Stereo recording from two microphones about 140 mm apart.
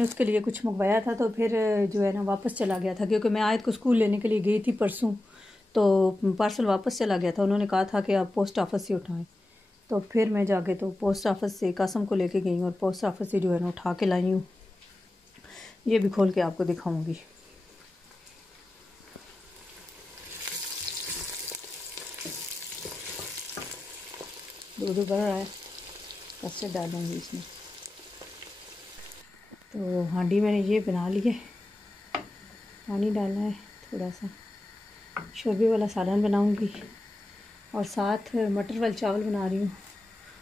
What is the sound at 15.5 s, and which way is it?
Speech, centre (ahead or behind).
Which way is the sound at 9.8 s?
20° right (ahead or behind).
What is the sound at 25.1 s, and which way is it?
Speech, centre (ahead or behind).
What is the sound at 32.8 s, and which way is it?
Speech, centre (ahead or behind).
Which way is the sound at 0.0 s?
15° right (ahead or behind).